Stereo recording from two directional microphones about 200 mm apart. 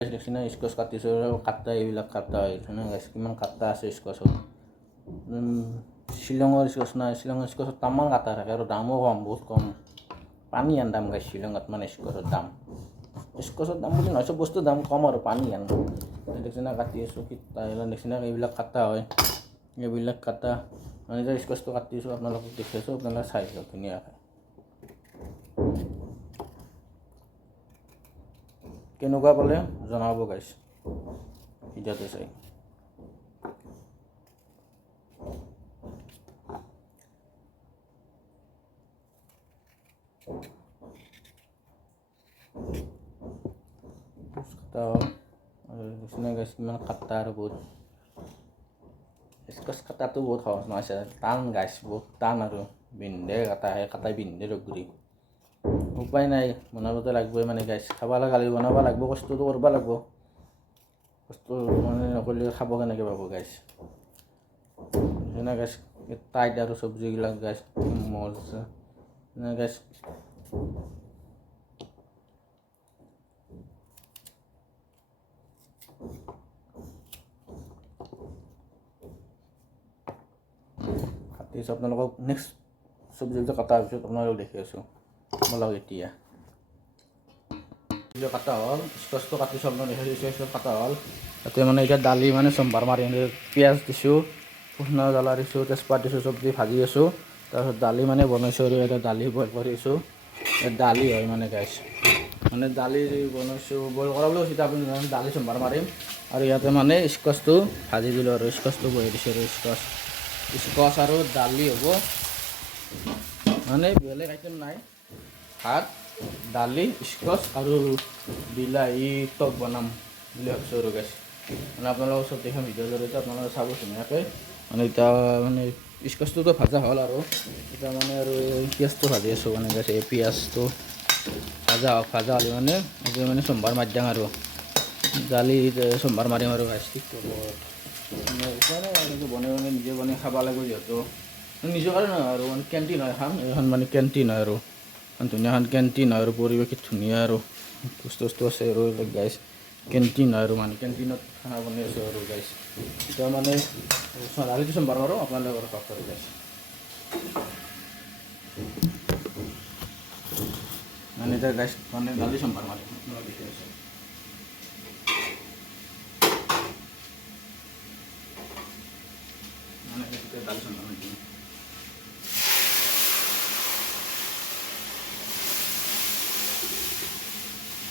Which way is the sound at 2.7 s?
20° left (ahead or behind).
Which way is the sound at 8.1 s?
20° left (ahead or behind).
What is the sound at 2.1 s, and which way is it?
Speech, centre (ahead or behind).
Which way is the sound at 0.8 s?
25° left (ahead or behind).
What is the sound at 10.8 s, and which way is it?
Speech, 10° left (ahead or behind).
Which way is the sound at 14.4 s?
Centre (ahead or behind).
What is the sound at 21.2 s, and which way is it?
Speech, 25° left (ahead or behind).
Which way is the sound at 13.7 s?
25° left (ahead or behind).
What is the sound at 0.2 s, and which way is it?
Speech, 5° right (ahead or behind).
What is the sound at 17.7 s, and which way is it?
Speech, centre (ahead or behind).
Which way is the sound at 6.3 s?
Centre (ahead or behind).